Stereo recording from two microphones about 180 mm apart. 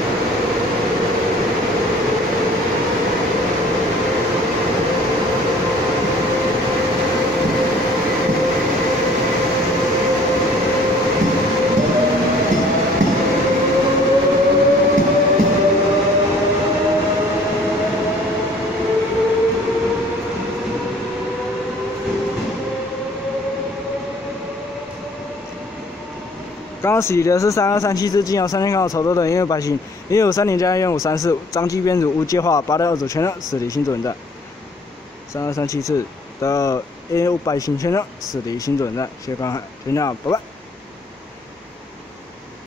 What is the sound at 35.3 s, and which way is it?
Speech, 15° left (ahead or behind).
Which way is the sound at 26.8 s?
15° left (ahead or behind).